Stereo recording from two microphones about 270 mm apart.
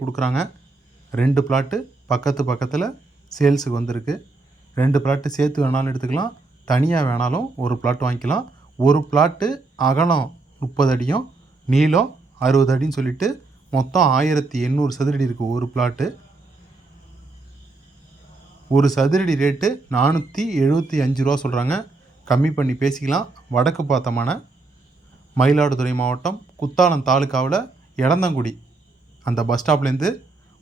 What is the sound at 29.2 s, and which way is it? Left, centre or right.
Speech, centre.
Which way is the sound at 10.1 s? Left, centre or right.
Centre.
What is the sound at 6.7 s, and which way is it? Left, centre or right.
Speech, centre.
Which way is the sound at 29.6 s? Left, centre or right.
Centre.